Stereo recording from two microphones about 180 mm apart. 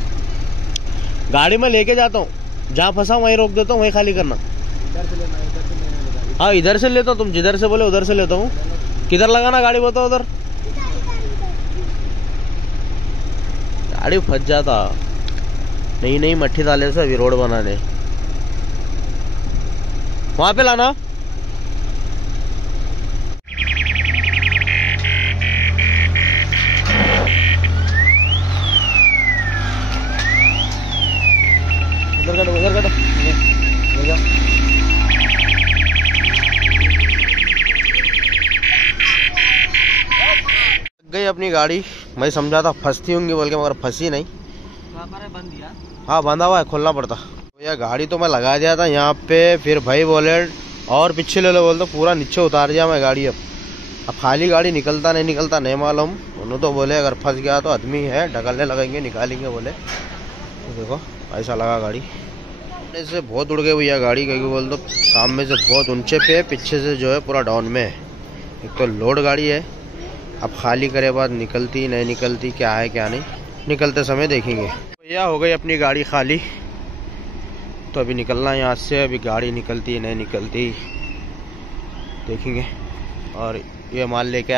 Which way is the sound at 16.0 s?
25° left (ahead or behind).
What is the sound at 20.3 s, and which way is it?
Speech, 25° left (ahead or behind).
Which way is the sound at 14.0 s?
30° left (ahead or behind).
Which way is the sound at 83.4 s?
5° right (ahead or behind).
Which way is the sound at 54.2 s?
5° left (ahead or behind).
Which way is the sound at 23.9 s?
5° right (ahead or behind).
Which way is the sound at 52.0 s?
5° left (ahead or behind).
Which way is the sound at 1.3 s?
40° left (ahead or behind).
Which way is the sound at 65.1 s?
5° right (ahead or behind).